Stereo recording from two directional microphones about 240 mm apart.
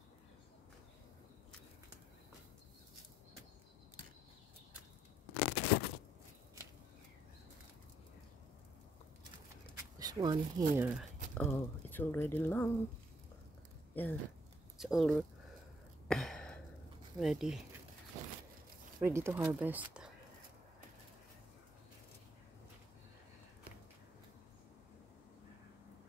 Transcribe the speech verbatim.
This one here, oh, it's already long. Yeah, it's all ready, ready to harvest.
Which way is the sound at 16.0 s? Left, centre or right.
Centre.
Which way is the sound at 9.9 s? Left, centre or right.
Centre.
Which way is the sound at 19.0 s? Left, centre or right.
Centre.